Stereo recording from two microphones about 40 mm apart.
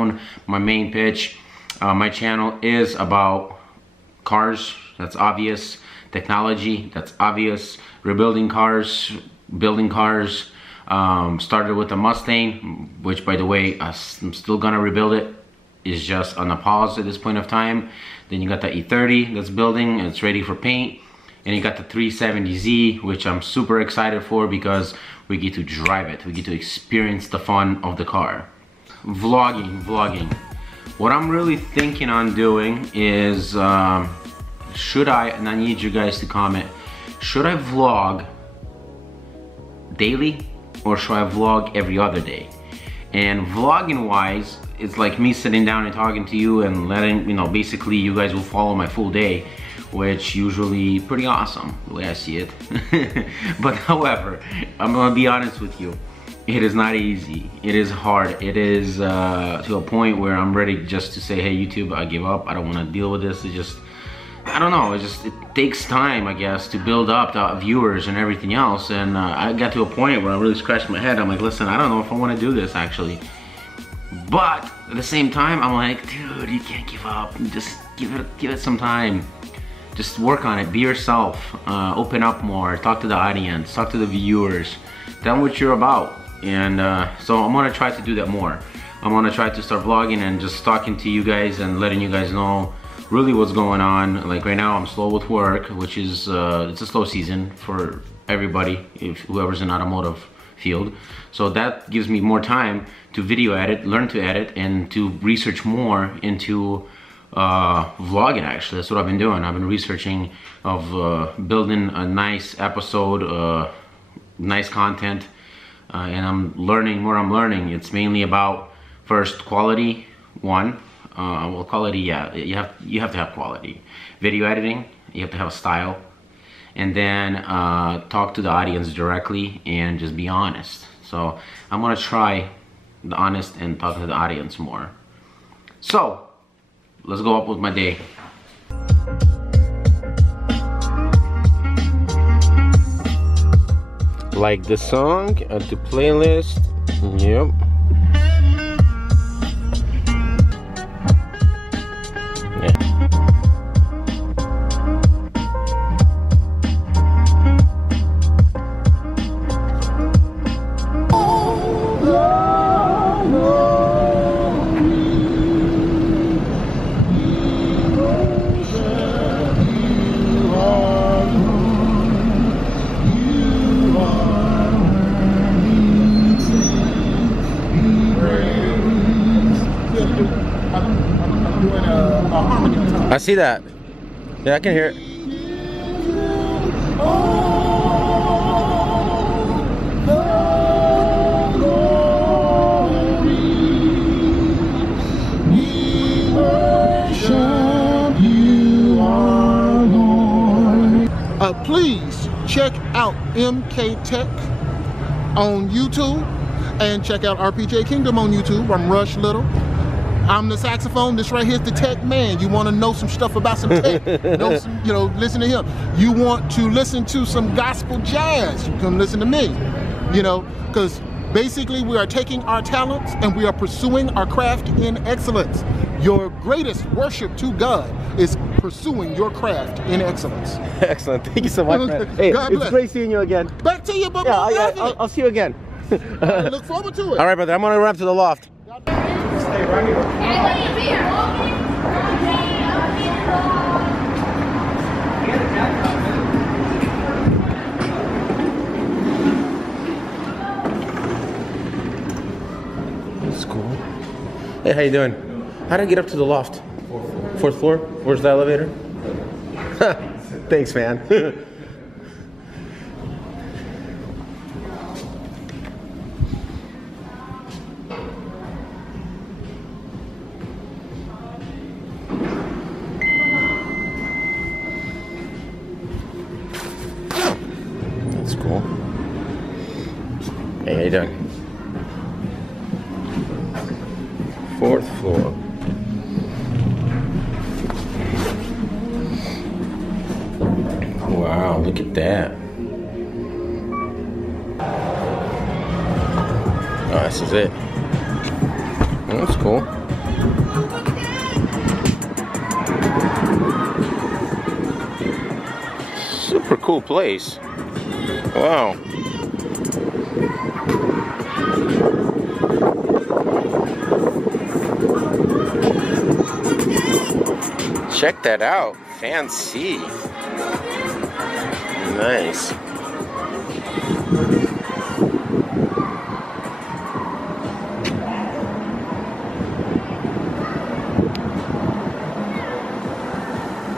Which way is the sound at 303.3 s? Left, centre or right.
Centre.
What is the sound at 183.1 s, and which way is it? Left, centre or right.
Music, centre.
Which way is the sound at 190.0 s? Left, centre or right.
Centre.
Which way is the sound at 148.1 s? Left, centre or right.
Centre.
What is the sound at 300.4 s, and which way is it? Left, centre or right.
Music, right.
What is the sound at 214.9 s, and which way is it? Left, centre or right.
Speech, centre.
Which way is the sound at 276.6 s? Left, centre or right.
Centre.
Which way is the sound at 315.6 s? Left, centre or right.
Right.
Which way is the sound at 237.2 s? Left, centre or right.
Centre.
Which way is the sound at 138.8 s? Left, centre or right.
Centre.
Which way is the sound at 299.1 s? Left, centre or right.
Centre.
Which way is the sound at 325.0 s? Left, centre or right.
Centre.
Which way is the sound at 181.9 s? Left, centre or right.
Centre.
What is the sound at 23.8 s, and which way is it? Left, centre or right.
Speech, centre.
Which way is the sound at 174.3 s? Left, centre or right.
Centre.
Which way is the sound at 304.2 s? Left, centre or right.
Centre.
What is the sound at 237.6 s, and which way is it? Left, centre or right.
Speech, right.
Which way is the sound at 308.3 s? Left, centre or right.
Centre.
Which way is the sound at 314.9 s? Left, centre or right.
Right.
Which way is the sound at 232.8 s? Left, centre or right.
Right.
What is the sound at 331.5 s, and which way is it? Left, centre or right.
Vehicle, left.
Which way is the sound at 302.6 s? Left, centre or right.
Right.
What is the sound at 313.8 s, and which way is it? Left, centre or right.
Wind noise, right.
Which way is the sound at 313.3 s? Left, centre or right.
Right.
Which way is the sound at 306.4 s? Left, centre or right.
Right.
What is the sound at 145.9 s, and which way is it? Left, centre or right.
Speech, centre.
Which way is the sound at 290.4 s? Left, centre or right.
Centre.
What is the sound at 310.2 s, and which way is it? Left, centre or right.
Speech, centre.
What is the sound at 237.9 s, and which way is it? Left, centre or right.
Speech, centre.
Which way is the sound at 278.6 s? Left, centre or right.
Centre.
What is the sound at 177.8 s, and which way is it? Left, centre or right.
Vehicle, right.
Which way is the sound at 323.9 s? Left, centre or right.
Left.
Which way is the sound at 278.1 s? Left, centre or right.
Centre.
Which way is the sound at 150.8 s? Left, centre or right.
Left.